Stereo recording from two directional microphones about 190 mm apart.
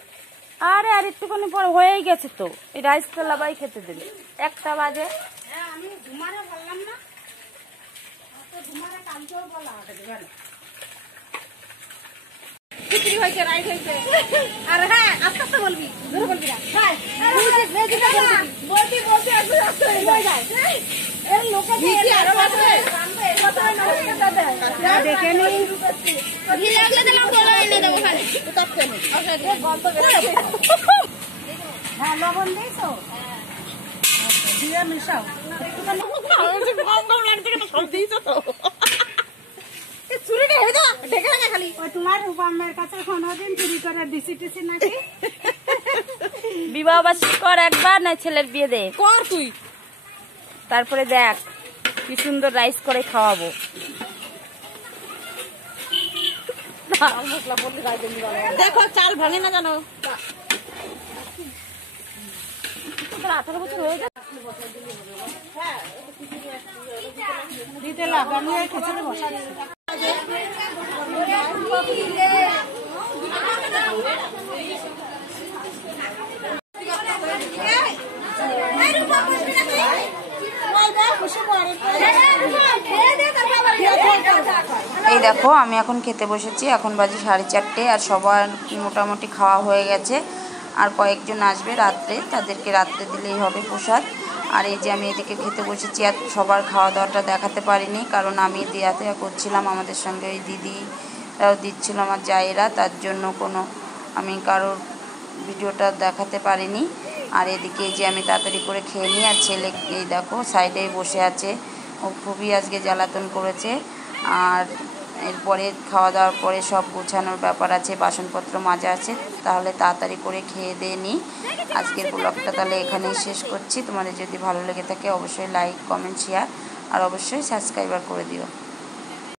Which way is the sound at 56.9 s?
10° right (ahead or behind).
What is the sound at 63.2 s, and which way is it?
Speech, 25° right (ahead or behind).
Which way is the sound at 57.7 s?
25° left (ahead or behind).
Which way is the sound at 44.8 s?
35° left (ahead or behind).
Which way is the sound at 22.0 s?
50° left (ahead or behind).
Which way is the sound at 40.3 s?
20° left (ahead or behind).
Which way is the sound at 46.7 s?
5° left (ahead or behind).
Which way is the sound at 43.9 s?
30° right (ahead or behind).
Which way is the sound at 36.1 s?
25° left (ahead or behind).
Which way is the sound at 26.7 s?
45° left (ahead or behind).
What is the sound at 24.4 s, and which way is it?
Speech, 45° left (ahead or behind).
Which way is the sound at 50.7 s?
10° right (ahead or behind).